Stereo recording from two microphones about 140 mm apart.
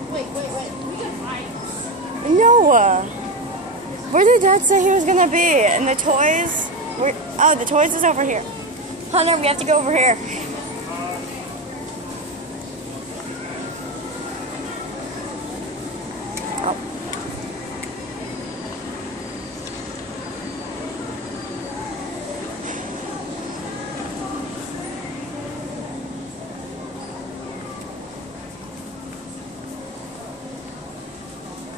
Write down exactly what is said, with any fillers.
Wait, wait, wait. We can fight. No. Where did Dad say he was gonna be? And the toys? Where? Oh, the toys is over here. Hunter, we have to go over here. Oh.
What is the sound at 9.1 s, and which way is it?
Speech, 50° right (ahead or behind).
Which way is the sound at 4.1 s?
65° right (ahead or behind).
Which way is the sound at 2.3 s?
65° right (ahead or behind).